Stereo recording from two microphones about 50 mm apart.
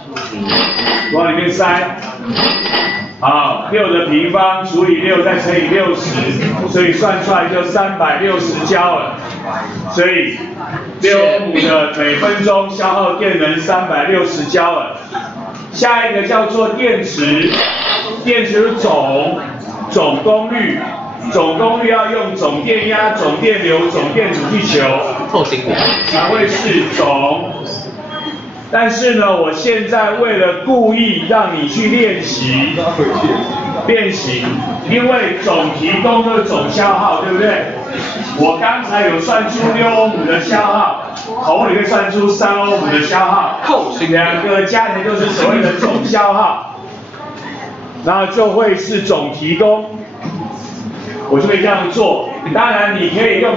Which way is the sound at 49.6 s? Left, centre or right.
Left.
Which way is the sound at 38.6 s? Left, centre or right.
Left.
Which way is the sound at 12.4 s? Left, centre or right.
Left.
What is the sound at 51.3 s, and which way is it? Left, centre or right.
A man's voice, centre.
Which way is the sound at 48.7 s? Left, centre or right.
Left.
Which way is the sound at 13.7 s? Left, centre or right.
Left.